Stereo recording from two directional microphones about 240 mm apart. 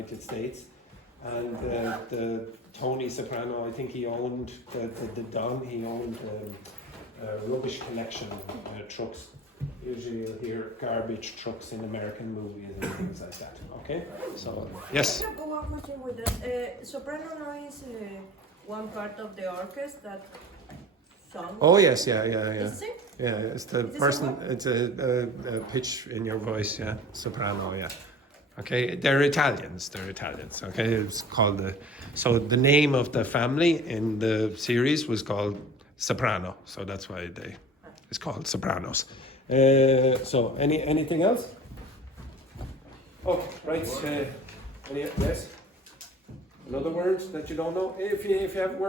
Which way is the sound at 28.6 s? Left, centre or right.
Centre.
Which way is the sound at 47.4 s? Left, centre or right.
Centre.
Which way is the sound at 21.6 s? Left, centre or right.
Centre.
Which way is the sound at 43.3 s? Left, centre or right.
Centre.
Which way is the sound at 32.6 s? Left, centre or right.
Centre.